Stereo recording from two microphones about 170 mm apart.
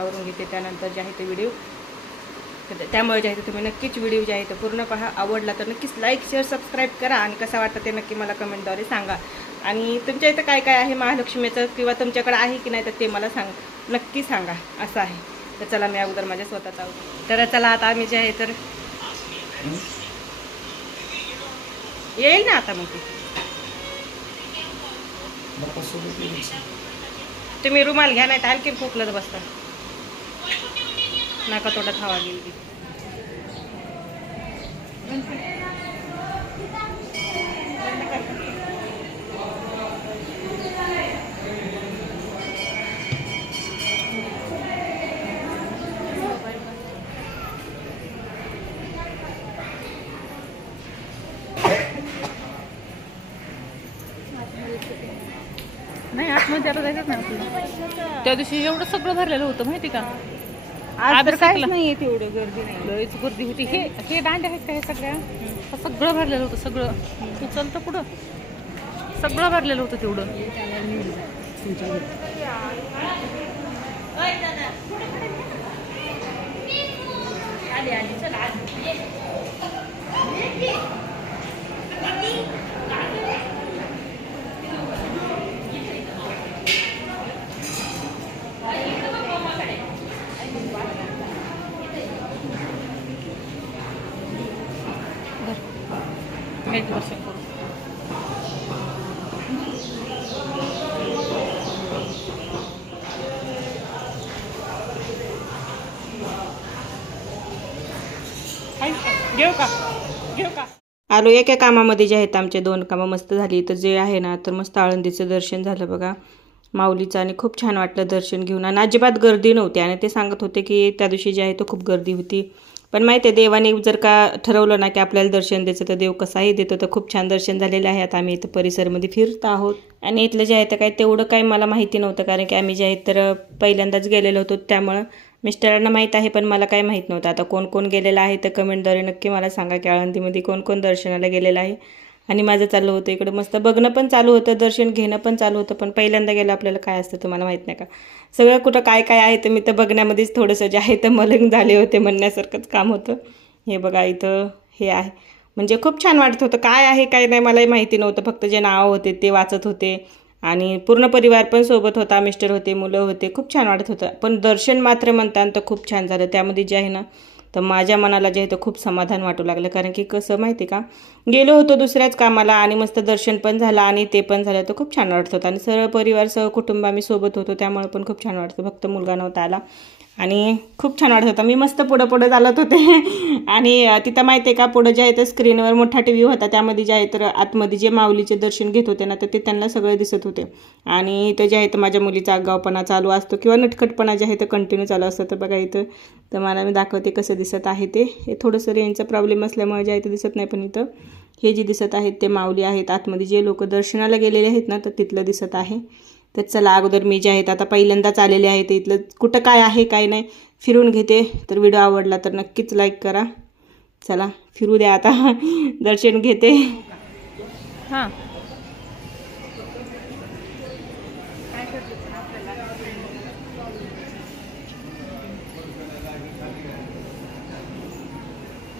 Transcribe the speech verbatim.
आवरून घेते त्यानंतर जे आहे ते व्हिडिओ. त्यामुळे जे आहे तुम्ही नक्कीच व्हिडिओ जे आहे तो पूर्ण पहा. आवडला तर नक्कीच लाईक शेअर सबस्क्राईब करा आणि कसा वाटतं ते नक्की मला कमेंटद्वारे सांगा. आणि तुमच्या इथं काय काय आहे महालक्ष्मीचं किंवा तुमच्याकडे आहे की नाही तर ते मला सांग नक्की सांगा असं आहे. तर चला मी अगोदर माझ्या स्वतःचा आहोत. तर चला आता आम्ही जे आहे तर येईल ना आता मग तुम्ही रुमाल घ्या नाही तर आणखी खोकलत बसता नाका तोंडात हवा गेली. नाही आतमध्ये आता जायचंच ना. त्या दिवशी एवढं सगळं भरलेलं होतं माहिती का. आज तर काहीच नाहीये तेवढं गर्दी नाही. लयच गर्दी होती. हे हे दांड्या आहेत का हे सगळ्या सगळं भरलेलं होतं सगळं. तू चलतं पुढं सगळं भरलेलं होतं तेवढं. दर्शन करू. घेऊ का घेऊ का आलो एका कामामध्ये जे आहेत आमचे दोन कामं मस्त झाली. तर जे आहे ना तर मस्त आळंदीचं दर्शन झालं बघा माऊलीचं आणि खूप छान वाटलं दर्शन घेऊन. आणि अजिबात गर्दी नव्हती आणि ते सांगत होते की त्या दिवशी जे आहे तो खूप गर्दी होती. पण माहिती आहे देवाने जर का ठरवलं ना की आपल्याला दर्शन द्यायचं तर देव कसाही देतो. तर खूप छान दर्शन झालेलं आहे. आता आम्ही इथं परिसरमध्ये फिरत आहोत आणि इथलं जे आहे तर काय तेवढं काही मला माहिती नव्हतं कारण की आम्ही जे आहे तर पहिल्यांदाच गेलेलो होतो. त्यामुळं मिस्टरांना माहीत आहे पण मला काही माहीत नव्हतं. आता कोण कोण गेलेलं आहे तर कमेंटद्वारे नक्की मला सांगा की आळंदीमध्ये कोण कोण दर्शनाला गेलेलं आहे. आणि माझं चालू होतं इकडं मस्त बघणं पण चालू होतं दर्शन घेणं पण चालू होतं. पण पहिल्यांदा गेलं आपल्याला काय असतं तुम्हाला माहीत नाही का. सगळं कुठं काय काय आहे तर मी तर बघण्यामध्येच थोडंसं जे आहे तर मलंग झाले होते म्हणण्यासारखंच काम होतं. हे बघा इथं हे आहे म्हणजे खूप छान वाटत होतं. काय आहे काय नाही मलाही माहिती नव्हतं. फक्त जे नाव होते ते वाचत होते आणि पूर्ण परिवार पण सोबत होता. मिस्टर होते मुलं होते खूप छान वाटत होतं. पण दर्शन मात्र म्हणताना तर खूप छान झालं. त्यामध्ये जे आहे ना तर माझ्या मनाला जे आहे तर खूप समाधान वाटू लागलं कारण की कसं माहिती का गेलो होतो दुसऱ्याच कामाला आणि मस्त दर्शन पण झालं आणि ते पण झालं तर खूप छान वाटत होतं. आणि सर्व परिवार सह कुटुंब आम्ही सोबत होतो त्यामुळे पण खूप छान वाटतं. फक्त मुलगा नव्हता आला आणि खूप छान वाटत होता. मी मस्त पुढं पुढं चालत होते आणि तिथं माहिती आहे का पुढं जे आहे तर स्क्रीनवर मोठा टी व्ही होता. त्यामध्ये जे आहे तर आतमध्ये जे माऊलीचे दर्शन घेत होते ना तर ते त्यांना सगळे दिसत होते. आणि ते जे आहे तर माझ्या मुलीचा आगाऊपणा चालू असतो किंवा नटखटपणा जे आहे तर कंटिन्यू चालू असतं. तर बघा इथं तर मला मी दाखवते कसं दिसत आहे ते. हे थोडंसं रेंजचा प्रॉब्लेम असल्यामुळे जे आहे ते दिसत नाही. पण इथं हे जे दिसत आहेत ते माऊली आहेत. आतमध्ये जे लोक दर्शनाला गेलेले आहेत ना तर तिथलं दिसत आहे. तर चला अगोदर मी जे आहेत आता पहिल्यांदाच आलेले आहे ते इथलं कुठं काय आहे काय नाही फिरून घेते. तर व्हिडिओ आवडला तर नक्कीच लाईक करा. चला फिरू द्या आता दर्शन घेते. हां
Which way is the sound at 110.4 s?
15° left (ahead or behind).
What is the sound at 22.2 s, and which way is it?
Speech, 20° left (ahead or behind).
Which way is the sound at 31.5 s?
15° left (ahead or behind).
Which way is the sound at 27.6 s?
15° left (ahead or behind).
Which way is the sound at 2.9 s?
10° left (ahead or behind).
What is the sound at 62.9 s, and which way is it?
Speech, 15° left (ahead or behind).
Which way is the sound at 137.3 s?
35° right (ahead or behind).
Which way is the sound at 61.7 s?
40° right (ahead or behind).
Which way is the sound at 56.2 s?
15° left (ahead or behind).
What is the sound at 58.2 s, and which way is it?
Speech, centre (ahead or behind).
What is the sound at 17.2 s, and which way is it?
Speech, 20° left (ahead or behind).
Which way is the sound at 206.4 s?
20° right (ahead or behind).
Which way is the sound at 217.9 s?
10° left (ahead or behind).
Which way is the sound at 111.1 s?
40° right (ahead or behind).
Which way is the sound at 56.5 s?
15° left (ahead or behind).